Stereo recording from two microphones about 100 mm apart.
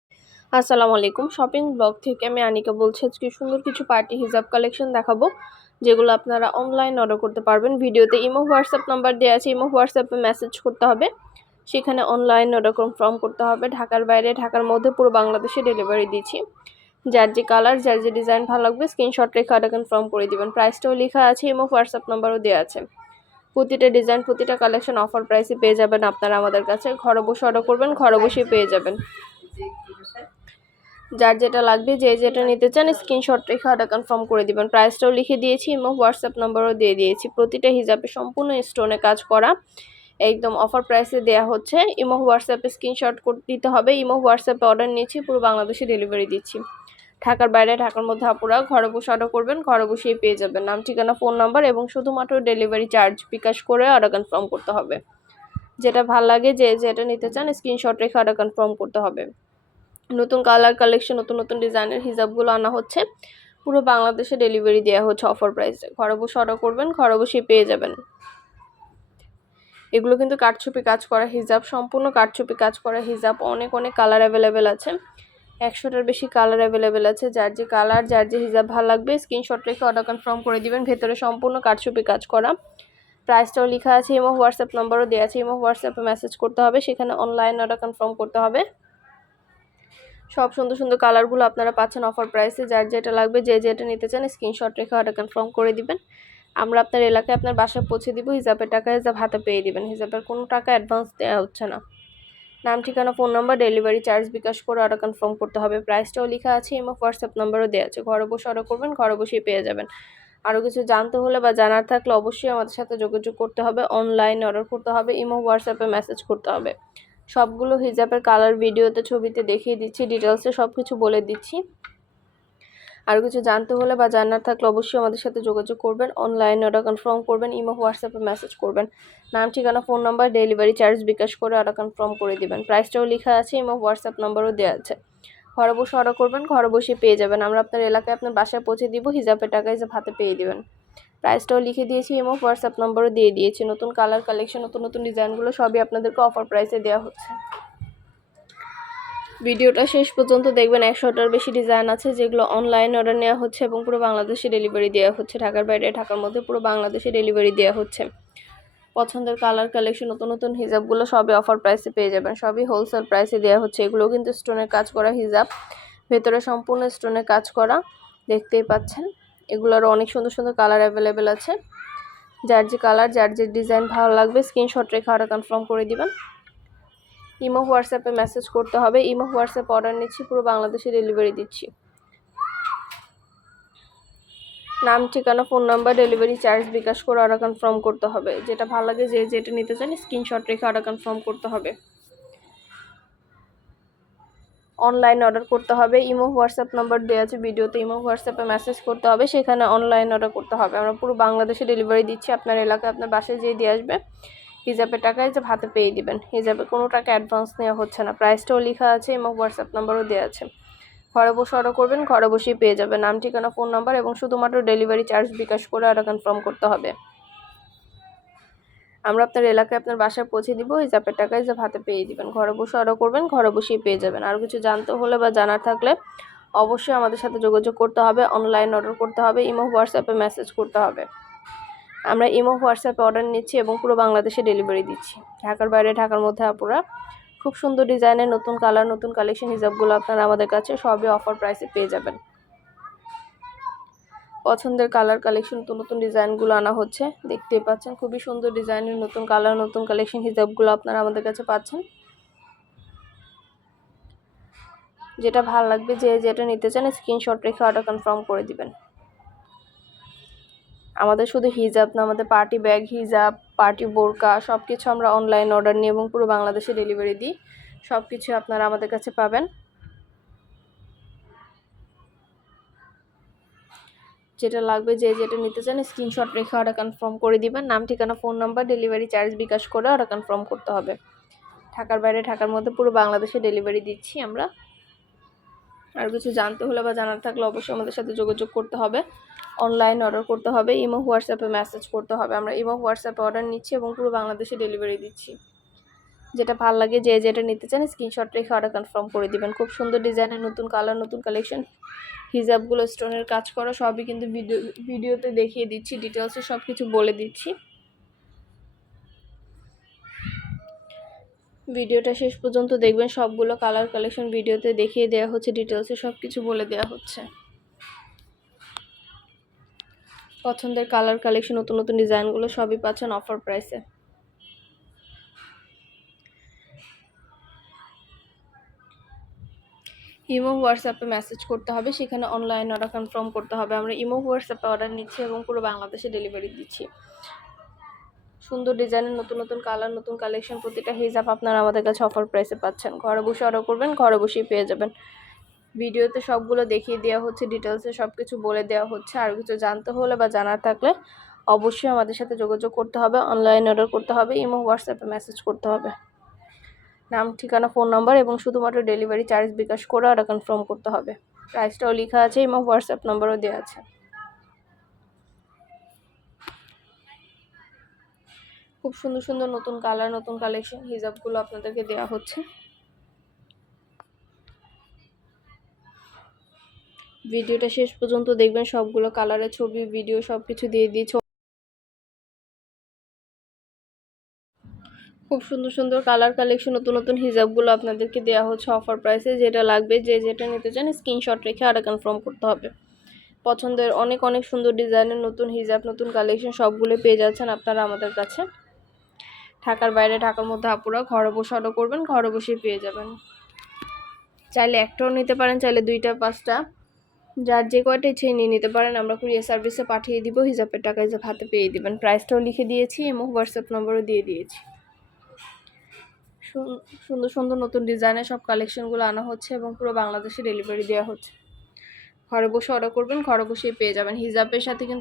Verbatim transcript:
আসসালামু আলাইকুম shopping blog থেকে আমি আনিকা বলছি। আজকে সুন্দর কিছু পার্টি হিজাব কালেকশন দেখাবো যেগুলো আপনারা অনলাইন অর্ডার করতে পারবেন। ভিডিওতে ইমো হোয়াটসঅ্যাপ নাম্বার দেওয়া আছে, ইমো হোয়াটসঅ্যাপে মেসেজ করতে হবে, সেখানে অনলাইন অর্ডার কনফার্ম করতে হবে। ঢাকার বাইরে, ঢাকার মধ্যে পুরো বাংলাদেশে ডেলিভারি দিচ্ছি। যার যে কালার, যার যে ডিজাইন ভালো লাগবে স্ক্রিনশট রেখে অর্ডার কনফার্ম করে দিবেন। প্রাইসটাও লেখা আছে, ইমো হোয়াটসঅ্যাপ নাম্বারও দেওয়া আছে। প্রতিটা ডিজাইন, প্রতিটা কালেকশন অফার প্রাইসে পেয়ে যাবেন আপনারা আমাদের কাছে। ঘরে বসে অর্ডার করবেন, ঘরে বসে পেয়ে যাবেন। যার যেটা লাগবে, যে যেটা নিতে চান স্ক্রিনশট রেখে অর্ডার কনফার্ম করে দিবেন। প্রাইসটাও লিখে দিয়েছি, ইমো হোয়াটসঅ্যাপ নাম্বারও দিয়ে দিয়েছি। প্রতিটা হিজাবে সম্পূর্ণ স্টোনে কাজ করা, একদম অফার প্রাইসে দেয়া হচ্ছে। ইমো হোয়াটসঅ্যাপে স্ক্রিনশট দিতে হবে। ইমো হোয়াটসঅ্যাপে অর্ডার নিয়েছি, পুরো বাংলাদেশে ডেলিভারি দিচ্ছি। ঢাকার বাইরে, ঢাকার মধ্যে আপুরা ঘরে বসে অর্ডার করবেন, ঘরে বসেই পেয়ে যাবেন। নাম, ঠিকানা, ফোন নাম্বার এবং শুধুমাত্র ডেলিভারি চার্জ বিকাশ করে অর্ডার কনফার্ম করতে হবে। যেটা ভালো লাগে, যে যেটা নিতে চান স্ক্রিনশট রেখে অর্ডার কনফার্ম করতে হবে। নতুন কালার কালেকশন, নতুন নতুন ডিজাইনের হিজাবগুলো আনা হচ্ছে, পুরো বাংলাদেশে ডেলিভারি দেওয়া হচ্ছে অফার প্রাইসে। ঘরে বসে অর্ডার করবেন, ঘরে বসেই পেয়ে যাবেন। এগুলো কিন্তু কাঠছুপি কাজ করা হিজাব, সম্পূর্ণ কাঠছুপি কাজ করা হিজাব। অনেক অনেক কালার অ্যাভেলেবেল আছে, একশোটার বেশি কালার অ্যাভেলেবেল আছে। যার যে কালার, যার যে হিজাব ভালো লাগবে স্ক্রিনশট রেখে অর্ডার কনফার্ম করে দিবেন। ভেতরে সম্পূর্ণ কাঠছুপি কাজ করা। প্রাইসটাও লেখা আছে, ইমো হোয়াটসঅ্যাপ নাম্বারও দেওয়া আছে। ইমো হোয়াটসঅ্যাপে মেসেজ করতে হবে, সেখানে অনলাইন অর্ডার কনফার্ম করতে হবে। সব সুন্দর সুন্দর কালারগুলো আপনারা পাচ্ছেন অফার প্রাইসে। যার যেটা লাগবে, যে যেটা নিতে চান স্ক্রিনশট রেখে অর্ডার কনফার্ম করে দিবেন। আমরা আপনার এলাকায়, আপনার বাসায় পৌঁছে দিব। হিজাবের টাকা হিজাব হাতে পেয়ে দিবেন। হিজাবের কোনো টাকা অ্যাডভান্স দেওয়া হচ্ছে না। নাম, ঠিকানা, ফোন নাম্বার, ডেলিভারি চার্জ বিকাশ করে অর্ডার কনফার্ম করতে হবে। প্রাইসটাও লেখা আছে, ইমো হোয়াটসঅ্যাপ নাম্বারও দেওয়া আছে। ঘরে বসে অর্ডার করবেন, ঘরে বসেই পেয়ে যাবেন। আরও কিছু জানতে হলে বা জানার থাকলে অবশ্যই আমাদের সাথে যোগাযোগ করতে হবে। অনলাইন অর্ডার করতে হবে, ইমো হোয়াটসঅ্যাপে মেসেজ করতে হবে। সবগুলো হিজাবের কালার ভিডিওতে, ছবিতে দেখিয়ে দিচ্ছি, ডিটেলসে সব কিছু বলে দিচ্ছি। আর কিছু জানতে হলে বা জানার থাকলে অবশ্যই আমাদের সাথে যোগাযোগ করবেন। অনলাইন অর্ডার কনফার্ম করবেন, ইমো হোয়াটসঅ্যাপে মেসেজ করবেন। নাম, ঠিকানা, ফোন নাম্বার, ডেলিভারি চার্জ বিকাশ করে অর্ডার কনফার্ম করে দিবেন। প্রাইসটাও লেখা আছে, ইমো হোয়াটসঅ্যাপ নাম্বারও দেওয়া আছে। ঘরে বসে অর্ডার করবেন, ঘরে বসে পেয়ে যাবেন। আমরা আপনার এলাকায়, আপনার বাসায় পৌঁছে দিব। হিজাবের টাকা হিজাব হাতে পেয়ে দিবেন। প্রাইসটাও লিখে দিয়েছি, ইমো হোয়াটসঅ্যাপ নাম্বারও দিয়ে দিয়েছি। নতুন কালার কালেকশন, নতুন নতুন ডিজাইনগুলো সবই আপনাদেরকে অফার প্রাইসে দেওয়া হচ্ছে। ভিডিওটা শেষ পর্যন্ত দেখবেন। একশোটার বেশি ডিজাইন আছে যেগুলো অনলাইন অর্ডার নেওয়া হচ্ছে এবং পুরো বাংলাদেশে ডেলিভারি দেওয়া হচ্ছে। ঢাকার বাইরে, ঢাকার মধ্যে পুরো বাংলাদেশে ডেলিভারি দেওয়া হচ্ছে। পছন্দের কালার কালেকশন, নতুন নতুন হিজাবগুলো সবই অফার প্রাইসে পেয়ে যাবেন। সবই হোলসেল প্রাইসে দেওয়া হচ্ছে। এগুলোও কিন্তু স্টোনের কাজ করা হিজাব, ভেতরে সম্পূর্ণ স্টোনের কাজ করা, দেখতেই পাচ্ছেন। এগুলোরও অনেক সুন্দর সুন্দর কালার অ্যাভেলেবেল আছে। যার যে কালার, যার যে ডিজাইন ভালো লাগবে স্ক্রিনশট রেখে অর্ডার কনফার্ম করে দিবেন। ইমো হোয়াটসঅ্যাপে মেসেজ করতে হবে। ইমো হোয়াটসঅ্যাপ অর্ডার নিচ্ছি, পুরো বাংলাদেশে ডেলিভারি দিচ্ছি। নাম, ঠিকানা, ফোন নাম্বার, ডেলিভারি চার্জ বিকাশ করে অর্ডার কনফার্ম করতে হবে। যেটা ভালো লাগে, যে যেটা নিতে চান স্ক্রিনশট রেখে অর্ডার কনফার্ম করতে হবে। অনলাইন অর্ডার করতে হবে। ইমো হোয়াটসঅ্যাপ নাম্বার দেওয়া আছে ভিডিওতে। ইমো হোয়াটসঅ্যাপে মেসেজ করতে হবে, সেখানে অনলাইন অর্ডার করতে হবে। আমরা পুরো বাংলাদেশে ডেলিভারি দিচ্ছি। আপনার এলাকায়, আপনার বাসায় যেয়ে দিয়ে আসবে। হিজাবের টাকা হিজাব হাতে পেয়ে দিবেন। হিজাবে কোনো টাকা অ্যাডভান্স নেওয়া হচ্ছে না। প্রাইসটাও লেখা আছে, ইমো হোয়াটসঅ্যাপ নাম্বারও দেওয়া আছে। ঘরে বসে অর্ডার করবেন, ঘরে বসেই পেয়ে যাবেন। নাম, ঠিকানা, ফোন নাম্বার এবং শুধুমাত্র ডেলিভারি চার্জ বিকাশ করে অর্ডার কনফার্ম করতে হবে। আমরা আপনার এলাকায় আপনার বাসায় পৌঁছে দিব। এই জ্যাপের টাকায় জ্যাপ হাতে পেয়ে দিবেন। ঘরে বসে অর্ডার করবেন, ঘরে বসেই পেয়ে যাবেন। আর কিছু জানতে হলে বা জানার থাকলে অবশ্যই আমাদের সাথে যোগাযোগ করতে হবে, অনলাইন অর্ডার করতে হবে, ইমো হোয়াটসঅ্যাপে মেসেজ করতে হবে। আমরা ইমো হোয়াটসঅ্যাপে অর্ডার নিচ্ছি এবং পুরো বাংলাদেশে ডেলিভারি দিচ্ছি। ঢাকার বাইরে, ঢাকার মধ্যে আপুরা খুব সুন্দর ডিজাইনের নতুন কালার, নতুন কালেকশন হিজাবগুলো আপনারা আমাদের কাছে সবই অফার প্রাইসে পেয়ে যাবেন। পছন্দের কালার কালেকশন, নতুন নতুন ডিজাইনগুলো আনা হচ্ছে, দেখতেই পাচ্ছেন খুবই সুন্দর ডিজাইনের নতুন কালার, নতুন কালেকশন হিজাবগুলো আপনারা আমাদের কাছে পাচ্ছেন। যেটা ভালো লাগবে, যে যেটা নিতে চান স্ক্রিনশট রেখে অর্ডার কনফার্ম করে দিবেন। আমাদের শুধু হিজাব না, আমাদের পার্টি ব্যাগ, হিজাব, পার্টি বোরকা সব কিছু আমরা অনলাইন অর্ডার নিই এবং পুরো বাংলাদেশে ডেলিভারি দিই। সব কিছু আপনারা আমাদের কাছে পাবেন। যেটা লাগবে, যে যেটা নিতে চান স্ক্রিনশট রেখে অর্ডার কনফার্ম করে দিবেন। নাম, ঠিকানা, ফোন নাম্বার, ডেলিভারি চার্জ বিকাশ করে অর্ডার কনফার্ম করতে হবে। ঢাকার বাইরে, ঢাকার মধ্যে পুরো বাংলাদেশে ডেলিভারি দিচ্ছি আমরা। আর কিছু জানতে হলে বা জানার থাকলে অবশ্যই আমাদের সাথে যোগাযোগ করতে হবে, অনলাইন অর্ডার করতে হবে, ইমো হোয়াটসঅ্যাপে মেসেজ করতে হবে। আমরা ইমো হোয়াটসঅ্যাপে অর্ডার নিচ্ছি এবং পুরো বাংলাদেশে ডেলিভারি দিচ্ছি। যেটা ভালো লাগে, যে যেটা নিতে চান স্ক্রিনশট রেখে অর্ডার কনফার্ম করে দিবেন। খুব সুন্দর ডিজাইনের নতুন কালার, নতুন কালেকশন হিজাবগুলো স্টোনের কাজ করা, সবই কিন্তু ভিডিও ভিডিওতে দেখিয়ে দিচ্ছি, ডিটেলসে সব কিছু বলে দিচ্ছি। ভিডিওটা শেষ পর্যন্ত দেখবেন, সবগুলো কালার কালেকশন ভিডিওতে দেখিয়ে দেওয়া হচ্ছে, ডিটেলসে সব কিছু বলে দেওয়া হচ্ছে। পছন্দের কালার কালেকশন, নতুন নতুন ডিজাইনগুলো সবই পাচ্ছেন অফার প্রাইসে। ইমো হোয়াটসঅ্যাপে মেসেজ করতে হবে, সেখানে অনলাইন অর্ডার কনফার্ম করতে হবে। আমরা ইমো হোয়াটসঅ্যাপে অর্ডার নিচ্ছি এবং পুরো বাংলাদেশে ডেলিভারি দিচ্ছি। সুন্দর ডিজাইনের নতুন নতুন কালার, নতুন কালেকশন প্রতিটা হিজাব আপনারা আমাদের কাছে অফার প্রাইসে পাচ্ছেন। ঘরে বসে অর্ডার করবেন, ঘরে বসেই পেয়ে যাবেন। ভিডিওতে সবগুলো দেখিয়ে দেওয়া হচ্ছে, ডিটেলসে সব কিছু বলে দেওয়া হচ্ছে। আর কিছু জানতে হলে বা জানার থাকলে অবশ্যই আমাদের সাথে যোগাযোগ করতে হবে, অনলাইন অর্ডার করতে হবে, ইমো হোয়াটসঅ্যাপে মেসেজ করতে হবে। নাম, ঠিকানা, ফোন নাম্বার এবং শুধুমাত্র ডেলিভারি চার্জ বিকাশ করে অর্ডার কনফার্ম করতে হবে। প্রাইসটাও লেখা আছে, ইমো হোয়াটসঅ্যাপ নাম্বারও দেওয়া আছে। খুব সুন্দর সুন্দর নতুন কালার, নতুন কালেকশন হিজাবগুলো আপনাদেরকে দেওয়া হচ্ছে। ভিডিওটা শেষ পর্যন্ত দেখবেন, সবগুলো কালারের ছবি, ভিডিও সব কিছু দিয়ে দিয়েছে। খুব সুন্দর সুন্দর কালার কালেকশন, নতুন নতুন হিজাবগুলো আপনাদেরকে দেওয়া হচ্ছে অফার প্রাইসে। যেটা লাগবে, যে যেটা নিতে চান স্ক্রিনশট রেখে অর্ডার কনফার্ম করতে হবে। পছন্দের অনেক অনেক সুন্দর ডিজাইনের নতুন হিজাব, নতুন কালেকশন সবগুলো পেয়ে যাচ্ছেন আপনারা আমাদের কাছে। ঢাকার বাইরে, ঢাকার মধ্যে আপুরা ঘরে বসে অর্ডার করবেন, ঘরে বসেই পেয়ে যাবেন। চাইলে একটাও নিতে পারেন, চাইলে দুইটা, পাঁচটা, যার যে কয়টা ইচ্ছে নিয়ে নিতে পারেন। আমরা কুরিয়ার সার্ভিসে পাঠিয়ে দিব। হিজাবের টাকা হিজাব হাতে পেয়ে দিবেন। প্রাইসটাও লিখে দিয়েছি এবং হোয়াটসঅ্যাপ নম্বরও দিয়ে দিয়েছি। সুন্দর সুন্দর নতুন ডিজাইনের সব কালেকশনগুলো আনা হচ্ছে এবং পুরো বাংলাদেশে ডেলিভারি দেওয়া হচ্ছে। ঘরে বসে অর্ডার করবেন, ঘরে বসেই পেয়ে যাবেন। হিজাবের সাথে কিন্তু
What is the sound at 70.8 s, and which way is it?
Speech, 20° left (ahead or behind).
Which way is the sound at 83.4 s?
25° left (ahead or behind).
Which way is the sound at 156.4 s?
35° left (ahead or behind).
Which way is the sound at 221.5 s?
5° right (ahead or behind).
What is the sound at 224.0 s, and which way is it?
Speech, 25° left (ahead or behind).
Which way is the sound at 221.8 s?
35° left (ahead or behind).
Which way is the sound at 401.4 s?
5° left (ahead or behind).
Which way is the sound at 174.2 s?
15° left (ahead or behind).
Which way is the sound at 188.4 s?
20° left (ahead or behind).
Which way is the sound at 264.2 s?
35° right (ahead or behind).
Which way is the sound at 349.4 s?
35° left (ahead or behind).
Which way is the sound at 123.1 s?
40° right (ahead or behind).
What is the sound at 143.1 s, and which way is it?
Speech, 60° right (ahead or behind).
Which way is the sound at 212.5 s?
20° left (ahead or behind).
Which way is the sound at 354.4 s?
15° left (ahead or behind).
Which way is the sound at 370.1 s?
25° left (ahead or behind).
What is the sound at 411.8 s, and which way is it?
A woman's voice, 15° left (ahead or behind).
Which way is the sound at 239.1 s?
25° left (ahead or behind).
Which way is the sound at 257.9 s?
25° left (ahead or behind).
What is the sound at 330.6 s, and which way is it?
A woman's voice, 30° left (ahead or behind).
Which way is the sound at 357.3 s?
10° left (ahead or behind).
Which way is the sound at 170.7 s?
40° left (ahead or behind).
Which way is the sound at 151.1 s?
15° left (ahead or behind).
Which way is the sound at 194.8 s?
25° left (ahead or behind).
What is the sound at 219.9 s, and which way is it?
Speech, 45° left (ahead or behind).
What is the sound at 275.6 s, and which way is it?
A woman's voice, 30° left (ahead or behind).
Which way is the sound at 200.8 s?
20° left (ahead or behind).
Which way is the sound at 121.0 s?
45° right (ahead or behind).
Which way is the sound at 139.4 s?
10° left (ahead or behind).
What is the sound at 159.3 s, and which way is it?
Speech, 20° left (ahead or behind).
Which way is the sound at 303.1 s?
20° left (ahead or behind).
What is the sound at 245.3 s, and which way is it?
Speech, 35° left (ahead or behind).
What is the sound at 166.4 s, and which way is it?
A woman's voice, 35° left (ahead or behind).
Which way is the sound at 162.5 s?
40° left (ahead or behind).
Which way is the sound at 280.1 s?
15° left (ahead or behind).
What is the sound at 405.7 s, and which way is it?
A woman's voice, 25° left (ahead or behind).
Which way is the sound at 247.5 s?
40° left (ahead or behind).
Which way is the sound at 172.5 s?
30° left (ahead or behind).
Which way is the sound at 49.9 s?
20° left (ahead or behind).